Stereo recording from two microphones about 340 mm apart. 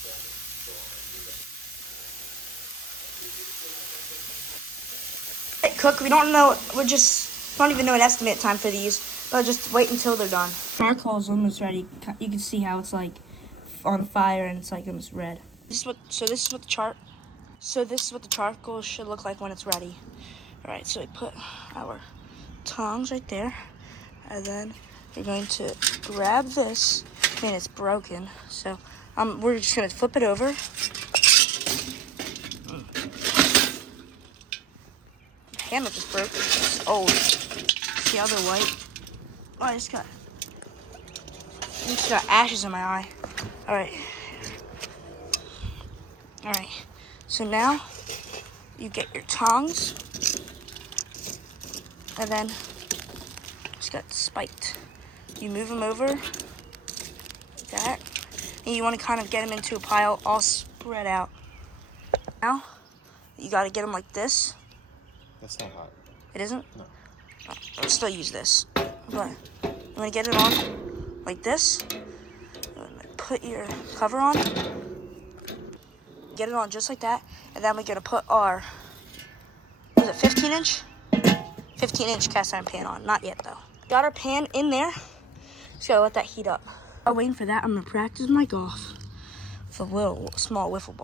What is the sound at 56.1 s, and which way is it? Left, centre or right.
Speech, centre.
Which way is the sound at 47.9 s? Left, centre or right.
Left.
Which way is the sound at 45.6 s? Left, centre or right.
Centre.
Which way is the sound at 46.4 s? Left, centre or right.
Centre.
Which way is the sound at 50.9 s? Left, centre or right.
Left.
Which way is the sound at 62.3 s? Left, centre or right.
Centre.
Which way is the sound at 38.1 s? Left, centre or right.
Right.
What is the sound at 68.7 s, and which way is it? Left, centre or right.
A woman's voice, centre.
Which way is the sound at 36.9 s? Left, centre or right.
Centre.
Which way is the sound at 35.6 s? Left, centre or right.
Centre.